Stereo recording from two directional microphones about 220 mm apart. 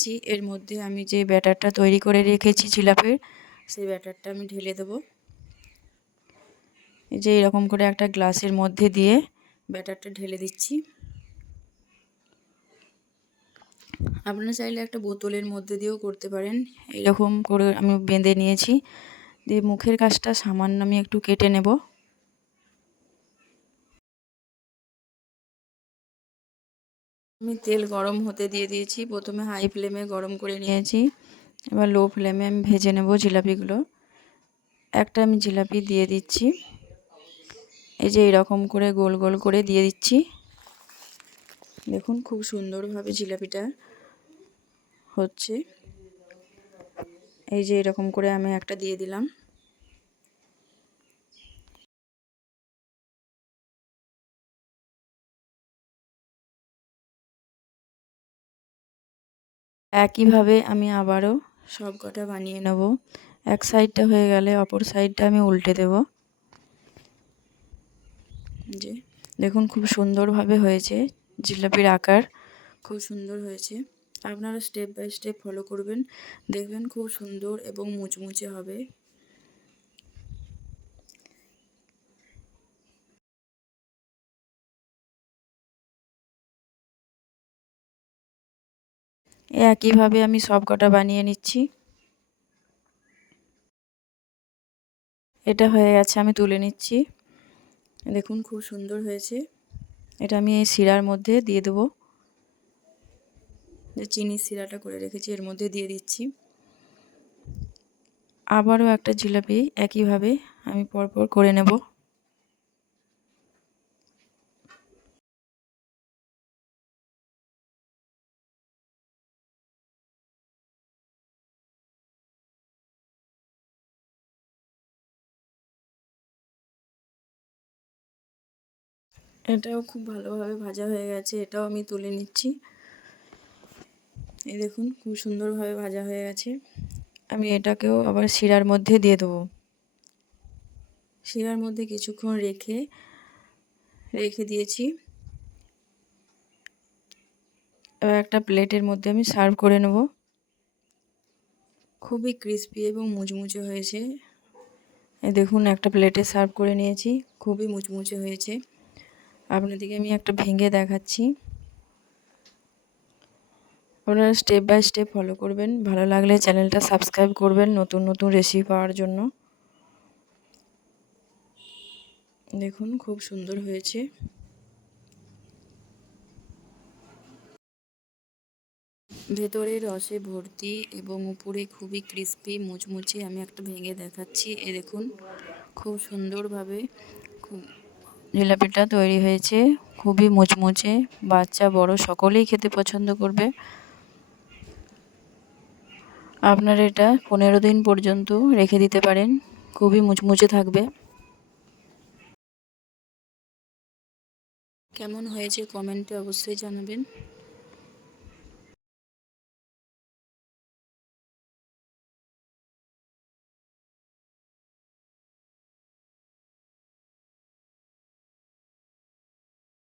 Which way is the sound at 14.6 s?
Centre (ahead or behind).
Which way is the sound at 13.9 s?
40° left (ahead or behind).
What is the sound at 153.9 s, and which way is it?
Speech, 40° left (ahead or behind).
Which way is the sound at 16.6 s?
50° left (ahead or behind).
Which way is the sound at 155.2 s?
45° left (ahead or behind).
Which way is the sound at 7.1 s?
40° left (ahead or behind).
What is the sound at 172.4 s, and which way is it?
Speech, 35° left (ahead or behind).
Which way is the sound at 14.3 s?
40° left (ahead or behind).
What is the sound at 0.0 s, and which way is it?
Speech, 40° left (ahead or behind).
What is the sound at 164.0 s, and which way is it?
Speech, 40° left (ahead or behind).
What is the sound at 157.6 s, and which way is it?
Speech, centre (ahead or behind).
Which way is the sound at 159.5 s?
45° left (ahead or behind).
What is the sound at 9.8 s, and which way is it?
Speech, centre (ahead or behind).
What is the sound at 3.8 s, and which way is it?
Speech, centre (ahead or behind).